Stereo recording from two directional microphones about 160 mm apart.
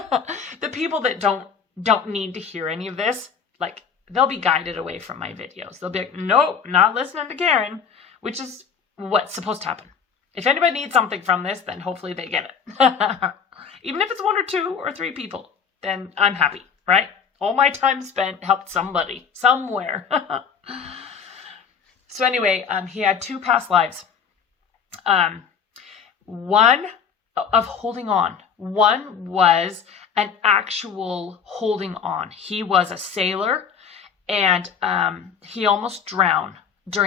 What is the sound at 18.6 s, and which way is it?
Speech, 45° right (ahead or behind).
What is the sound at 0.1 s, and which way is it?
A woman's voice, 45° right (ahead or behind).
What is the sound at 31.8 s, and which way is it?
Speech, 40° right (ahead or behind).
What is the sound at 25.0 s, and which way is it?
Speech, 40° right (ahead or behind).